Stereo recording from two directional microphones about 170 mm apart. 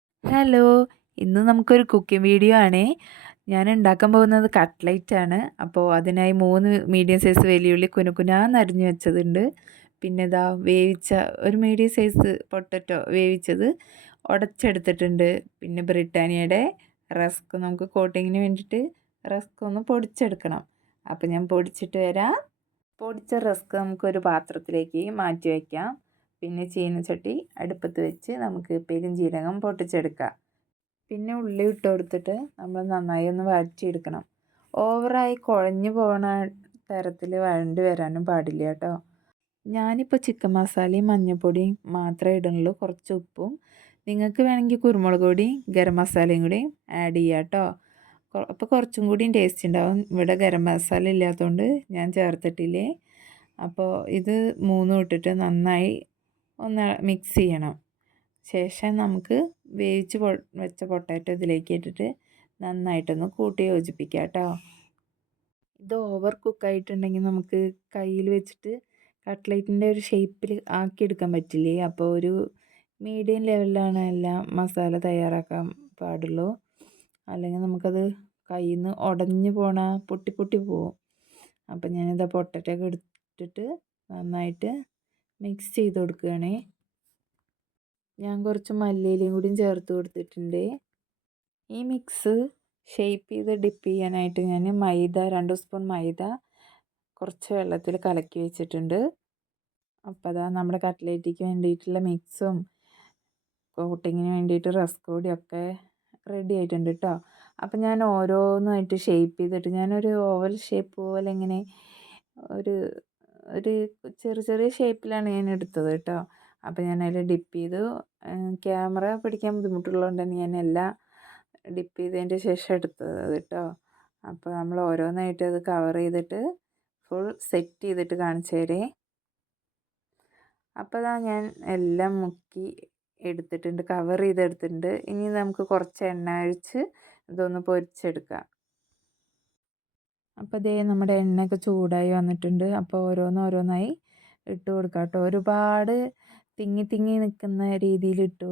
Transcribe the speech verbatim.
Hello, ഇന്ന് നമുക്കൊരു cooking video ആണേ. ഞാൻ ഉണ്ടാക്കാൻ പോകുന്നത് കട്ട്ലൈറ്റ് ആണ്. അപ്പോൾ അതിനായി മൂന്ന് മീഡിയം സൈസ് വെല്ലുള്ളി കുനുകുനാന്ന് അരിഞ്ഞു വെച്ചതുണ്ട്. പിന്നെ ഇതാ വേവിച്ച ഒരു മീഡിയം സൈസ് പൊട്ടറ്റോ വേവിച്ചത് ഉടച്ചെടുത്തിട്ടുണ്ട്. പിന്നെ ബ്രിട്ടാനിയയുടെ റസ്ക് നമുക്ക് കോട്ടിങ്ങിന് വേണ്ടിയിട്ട് റസ്ക് ഒന്ന് പൊടിച്ചെടുക്കണം. അപ്പോൾ ഞാൻ പൊടിച്ചിട്ട് വരാം. പൊടിച്ച റസ്ക് നമുക്കൊരു പാത്രത്തിലേക്ക് മാറ്റി വയ്ക്കാം. പിന്നെ ചീനച്ചട്ടി അടുപ്പത്ത് വെച്ച് നമുക്ക് പെരുംജീരകം പൊട്ടിച്ചെടുക്കാം. പിന്നെ ഉള്ളി ഇട്ട് കൊടുത്തിട്ട് നമ്മൾ നന്നായി ഒന്ന് വഴറ്റിയെടുക്കണം. ഓവറായി കുഴഞ്ഞു പോകുന്ന തരത്തിൽ വഴണ്ടി വരാനും പാടില്ല കേട്ടോ. ഞാനിപ്പോൾ ചിക്കൻ മസാലയും മഞ്ഞൾപ്പൊടിയും മാത്രമേ ഇടുന്നുള്ളൂ, കുറച്ച് ഉപ്പും. നിങ്ങൾക്ക് വേണമെങ്കിൽ കുരുമുളക് പൊടിയും ഗരം മസാലയും കൂടി ആഡ് ചെയ്യാം കേട്ടോ. അപ്പോൾ കുറച്ചും കൂടിയും ടേസ്റ്റ് ഉണ്ടാവും. ഇവിടെ ഗരം മസാല ഇല്ലാത്തതുകൊണ്ട് ഞാൻ ചേർത്തിട്ടില്ലേ. അപ്പോൾ ഇത് മൂന്നും ഇട്ടിട്ട് നന്നായി ഒന്ന് മിക്സ് ചെയ്യണം. ശേഷം നമുക്ക് വേവിച്ച് പൊ വെച്ച പൊട്ടാറ്റോ ഇതിലേക്ക് ഇട്ടിട്ട് നന്നായിട്ടൊന്ന് കൂട്ടി യോജിപ്പിക്കാം കേട്ടോ. ഇത് ഓവർ കുക്കായിട്ടുണ്ടെങ്കിൽ നമുക്ക് കയ്യിൽ വെച്ചിട്ട് കട്ട്ലൈറ്റിൻ്റെ ഒരു ഷേപ്പിൽ ആക്കിയെടുക്കാൻ പറ്റില്ലേ. അപ്പോൾ ഒരു മീഡിയം ലെവലിലാണ് എല്ലാം മസാല തയ്യാറാക്കാൻ പാടുള്ളൂ. അല്ലെങ്കിൽ നമുക്കത് കയ്യിൽ നിന്ന് ഉടഞ്ഞു പോണ പൊട്ടി പൊട്ടി പോവും. അപ്പം ഞാനിതാ പൊട്ടാറ്റോ ഒക്കെ എടുത്തിട്ട് നന്നായിട്ട് മിക്സ് ചെയ്ത് കൊടുക്കുകയാണേ. ഞാൻ കുറച്ച് മല്ലിയിലയും കൂടിയും ചേർത്ത് കൊടുത്തിട്ടുണ്ട്. ഈ മിക്സ് ഷേപ്പ് ചെയ്ത് ഡിപ്പ് ചെയ്യാനായിട്ട് ഞാൻ മൈദ രണ്ട് സ്പൂൺ മൈദ കുറച്ച് വെള്ളത്തിൽ കലക്കി വെച്ചിട്ടുണ്ട്. അപ്പോൾ അതാ നമ്മുടെ കട്ട്ലേറ്റിക്ക് വേണ്ടിയിട്ടുള്ള മിക്സും കോട്ടിങ്ങിന് വേണ്ടിയിട്ട് റസ്ക് പൊടിയൊക്കെ റെഡി ആയിട്ടുണ്ട് കേട്ടോ. അപ്പം ഞാൻ ഓരോന്നായിട്ട് ഷേപ്പ് ചെയ്തിട്ട് ഞാനൊരു ഓവൽ ഷേപ്പ് പോലെ ഇങ്ങനെ ഒരു ഒരു ചെറിയ ചെറിയ ഷേപ്പിലാണ് ഞാൻ എടുത്തത് കേട്ടോ. അപ്പോൾ ഞാൻ അതിൽ ഡിപ്പ് ചെയ്തു. ക്യാമറ പിടിക്കാൻ ബുദ്ധിമുട്ടുള്ളതുകൊണ്ട് തന്നെ ഞാൻ എല്ലാം ഡിപ്പ് ചെയ്തതിൻ്റെ ശേഷം എടുത്തത് കേട്ടോ. അപ്പോൾ നമ്മൾ ഓരോന്നായിട്ട് അത് കവർ ചെയ്തിട്ട് ഫുൾ സെറ്റ് ചെയ്തിട്ട് കാണിച്ചു തരേ. അപ്പോൾ അതാ ഞാൻ എല്ലാം മുക്കി എടുത്തിട്ടുണ്ട്, കവർ ചെയ്തെടുത്തിട്ടുണ്ട്. ഇനി നമുക്ക് കുറച്ച് എണ്ണ ഒഴിച്ച് ഇതൊന്ന് പൊരിച്ചെടുക്കാം. അപ്പോൾ ഇതേ നമ്മുടെ എണ്ണയൊക്കെ ചൂടായി വന്നിട്ടുണ്ട്. അപ്പോൾ ഓരോന്ന് ഓരോന്നായി ഇട്ട് കൊടുക്കാം കേട്ടോ. ഒരുപാട് തിങ്ങി തിങ്ങി നിൽക്കുന്ന രീതിയിൽ ഇട്ട്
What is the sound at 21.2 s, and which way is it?
Speech, 40° right (ahead or behind).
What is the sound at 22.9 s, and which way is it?
A woman's voice, 20° right (ahead or behind).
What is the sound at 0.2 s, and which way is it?
Speech, 70° right (ahead or behind).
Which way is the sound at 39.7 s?
55° right (ahead or behind).